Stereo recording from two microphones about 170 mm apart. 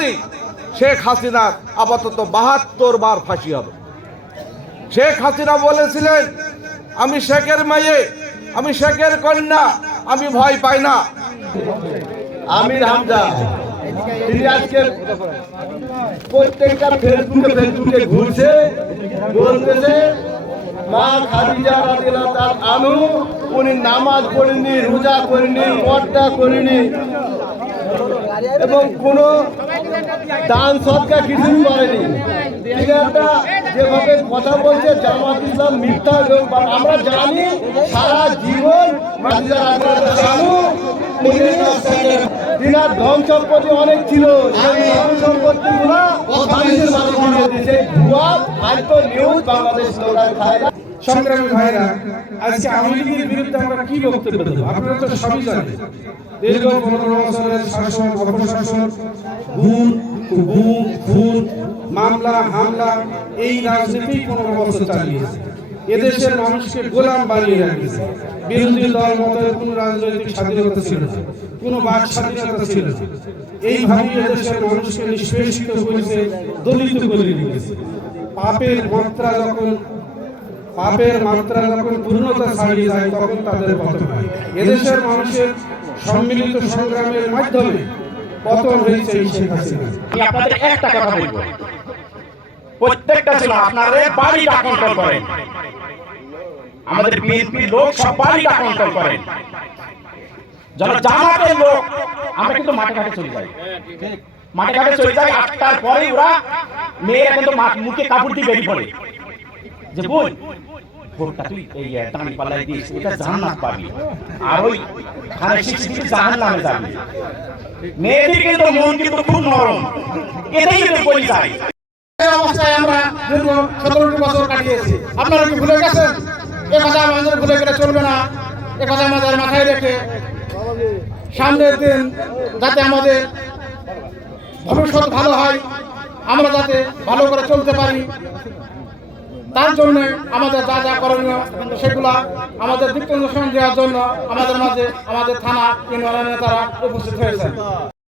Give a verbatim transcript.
শেখ হাসিনার আপাতত বাহাত্তর বার ফাঁসি হবে। শেখ হাসিনা বলেছিলেন, আমি শেখের মেয়ে, আমি শেখের কন্যা, আমি ভয় পাই না। আমির হামজা তিনি আজকে প্রত্যেকটা ফেসবুকে ফেসবুকে ঘুরছে, বলতেছে মা খাদিজা রাদিয়াল্লাহু তাআলা আনহু উনি নামাজ পড়েননি, রোজা করেননি, পর্দা করেননি এবং কোনো দান সদকা কিছুই করেনি। যেভাবে কথা বলছে জামাত ইসলাম মিথ্যা, আমরা জানি সারা জীবন তিনার ধন সম্পত্তি অনেক ছিল, সেই ধন সম্পত্তি গুলা সংগ্রামী ভাইরা, আজকে আওয়ামী লীগের বিরুদ্ধে আমরা কি বক্তব্য দেবো? আপনারা তো সবই জানেন, দীর্ঘ পনেরো বছরের শাসন, অপশাসন, গুম গুম খুন, মামলা হামলা, এই রাজনীতি পনেরো বছর চালিয়েছে। এদেশের মানুষকে গোলাম বানিয়ে রাখছে। বিরোধী দল মতের কোনো রাজনৈতিক স্বাধীনতা ছিল না, কোনো বাক স্বাধীনতা ছিল না। এইভাবে এদেশের মানুষকে নিষ্পেষিত করেছে, দলিত করে দিয়েছে। পাপের মাত্রা যখন পাপের মাত্রা যখন পূর্ণতা ছাড়িয়ে যায় তখন তাদের পতন হয়। এদেশের মানুষের সম্মিলিত সংগ্রামের মাধ্যমে পতন হয়েছে এই শেখ হাসিনা। আপনাদের একটা কথা বলবো, প্রত্যেকটা ছিল আপনারা বাড়িটা কন্ট্রোল করেন, আমাদের বিএনপি লোক সব বাড়িটা কন্ট্রোল করেন। যারা জামাতের লোক আমরা কিন্তু মাঠে ঘাটে চলে যাই, মাঠে ঘাটে চলে যাই আটটার পরে ওরা মেয়েরা কিন্তু মুখে কাপড় দিয়ে বেরিয়ে পড়ে যে বল ভোটটা তুই এই টানি পাল্লাই দিস, এটা জান্নাত পাবি, আর ওই খানে শিশির জাহান্নামে যাবি। মেয়েদের কিন্তু মন কিন্তু খুব নরম, এটাই কিন্তু বলি যায়। এই অবস্থায় আমরা দীর্ঘ সতেরোটি বছর কাটিয়েছি। আপনারা কি ভুলে গেছেন? এ কথা আমাদের ভুলে গেলে চলবে না। এ কথা আমাদের মাথায় রেখে সামনের দিন যাতে আমাদের ভবিষ্যৎ ভালো হয়, আমরা যাতে ভালো করে চলতে পারি, তার জন্য আমাদের যা যা করণীয় সেগুলা আমাদের দিক নির্দেশনা দেওয়ার জন্য আমাদের মাঝে আমাদের থানা ইউনিয়নের নেতারা উপস্থিত হয়েছেন।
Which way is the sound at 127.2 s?
20° left (ahead or behind).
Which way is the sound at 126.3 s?
20° left (ahead or behind).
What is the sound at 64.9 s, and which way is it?
A man's voice, 75° left (ahead or behind).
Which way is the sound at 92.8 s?
30° left (ahead or behind).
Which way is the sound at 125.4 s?
25° left (ahead or behind).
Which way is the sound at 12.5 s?
5° left (ahead or behind).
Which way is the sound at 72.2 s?
75° left (ahead or behind).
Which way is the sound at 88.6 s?
80° left.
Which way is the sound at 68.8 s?
75° left (ahead or behind).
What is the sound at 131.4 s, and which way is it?
A man's voice, 5° left (ahead or behind).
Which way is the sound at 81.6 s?
80° left.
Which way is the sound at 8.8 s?
10° left (ahead or behind).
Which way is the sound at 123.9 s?
5° left (ahead or behind).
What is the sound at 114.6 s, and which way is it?
A man's voice, 35° left (ahead or behind).